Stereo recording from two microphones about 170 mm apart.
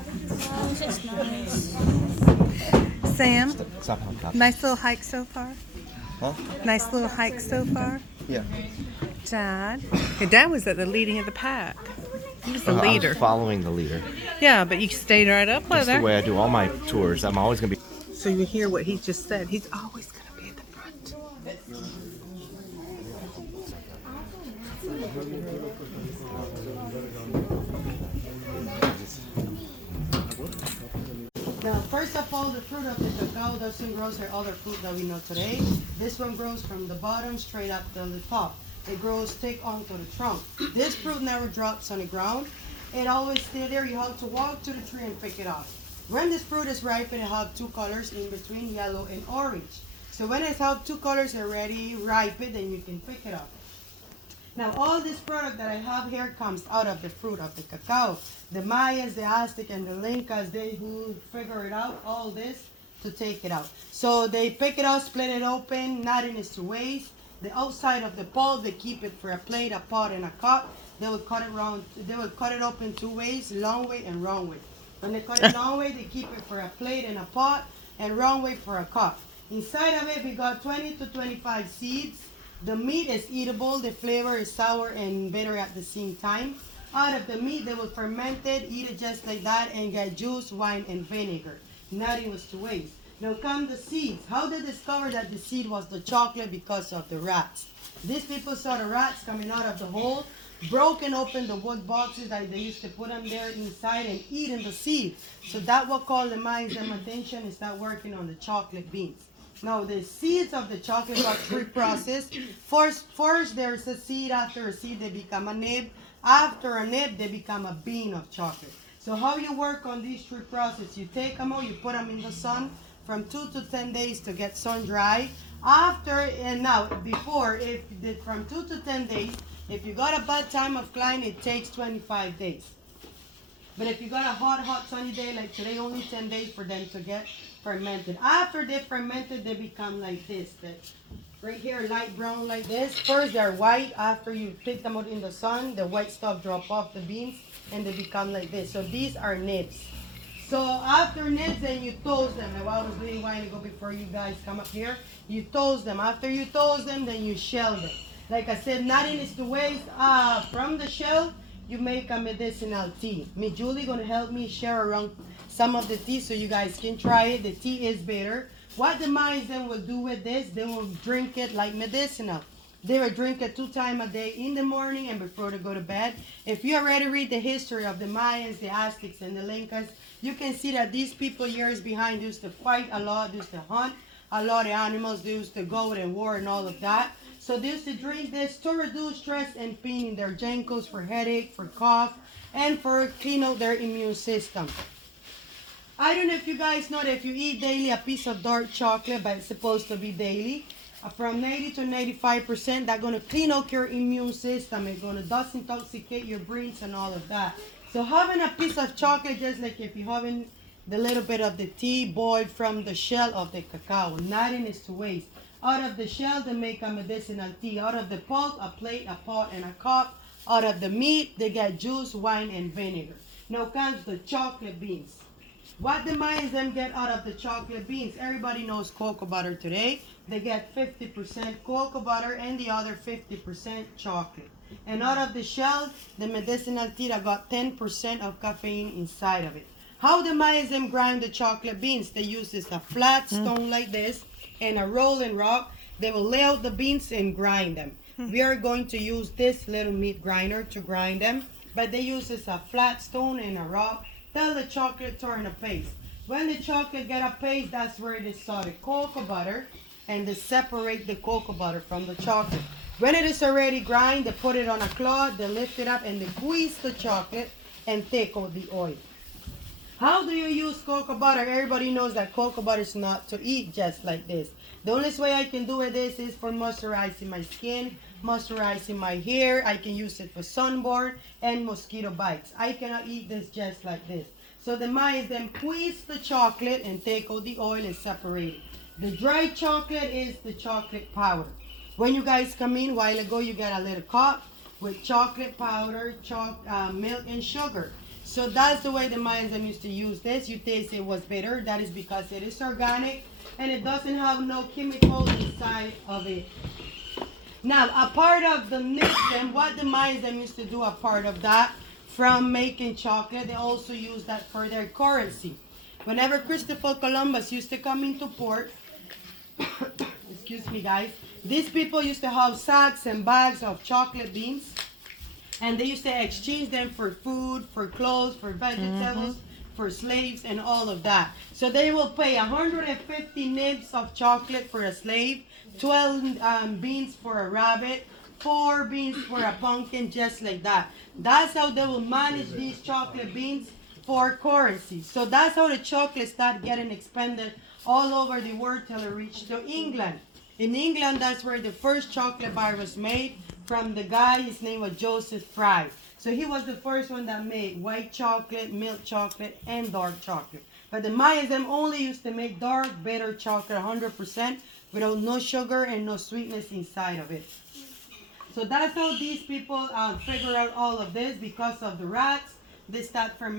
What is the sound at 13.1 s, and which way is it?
A woman's voice, 5° right (ahead or behind).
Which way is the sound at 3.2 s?
15° right (ahead or behind).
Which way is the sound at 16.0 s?
5° right (ahead or behind).